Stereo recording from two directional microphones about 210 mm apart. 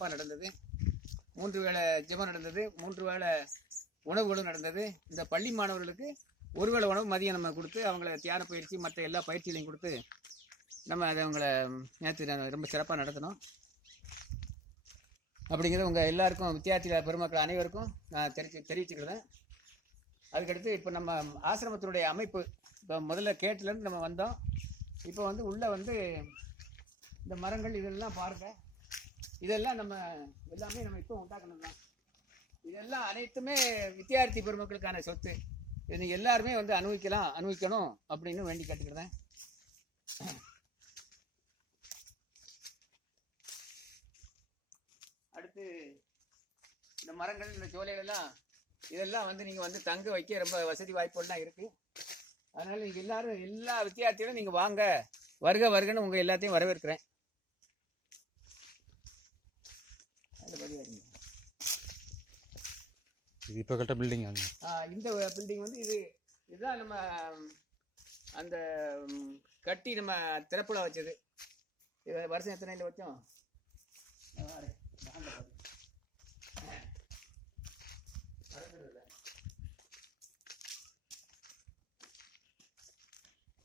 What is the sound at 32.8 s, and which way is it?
Speech, 15° right (ahead or behind).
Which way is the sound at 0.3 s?
20° right (ahead or behind).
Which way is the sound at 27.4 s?
15° right (ahead or behind).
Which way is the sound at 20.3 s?
15° right (ahead or behind).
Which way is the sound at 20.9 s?
15° right (ahead or behind).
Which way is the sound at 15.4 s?
15° right (ahead or behind).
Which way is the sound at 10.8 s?
10° right (ahead or behind).